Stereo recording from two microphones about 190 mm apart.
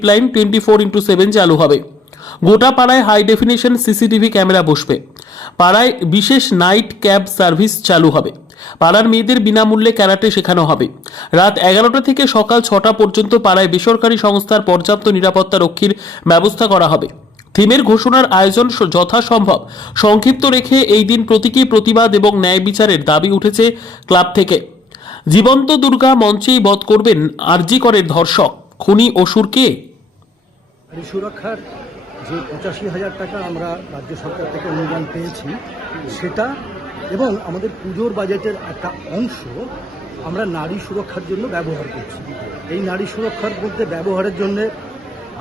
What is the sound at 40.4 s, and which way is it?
A man's voice, 10° right (ahead or behind).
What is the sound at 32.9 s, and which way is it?
Speech, 5° right (ahead or behind).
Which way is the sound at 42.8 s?
10° right (ahead or behind).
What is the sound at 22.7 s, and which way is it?
Speech, 20° left (ahead or behind).